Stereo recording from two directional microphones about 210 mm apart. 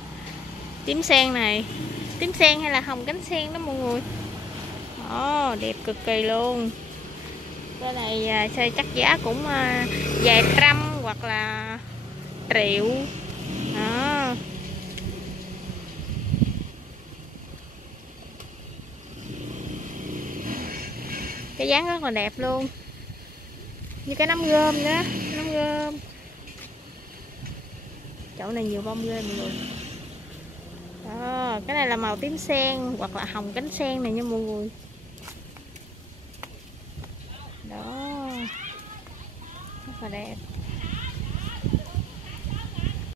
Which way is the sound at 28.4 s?
10° right (ahead or behind).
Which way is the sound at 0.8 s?
Centre (ahead or behind).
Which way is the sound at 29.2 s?
30° right (ahead or behind).